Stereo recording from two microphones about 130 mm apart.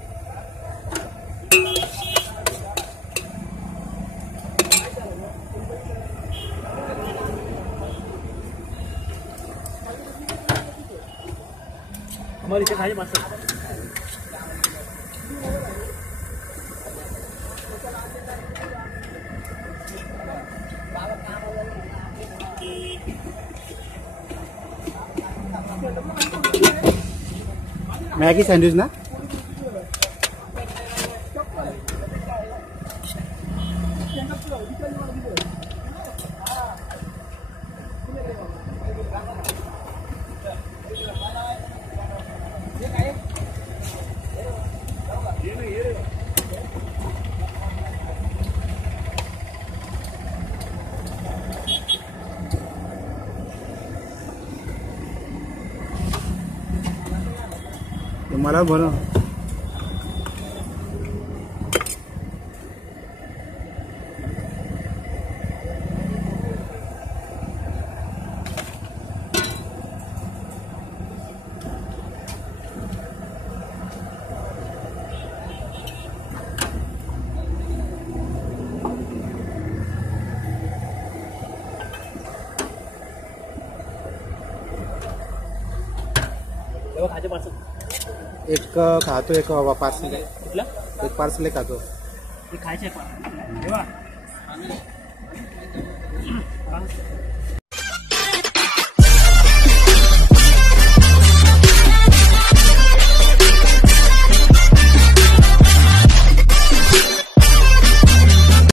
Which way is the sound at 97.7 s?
Centre (ahead or behind).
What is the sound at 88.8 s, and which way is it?
Speech, 25° right (ahead or behind).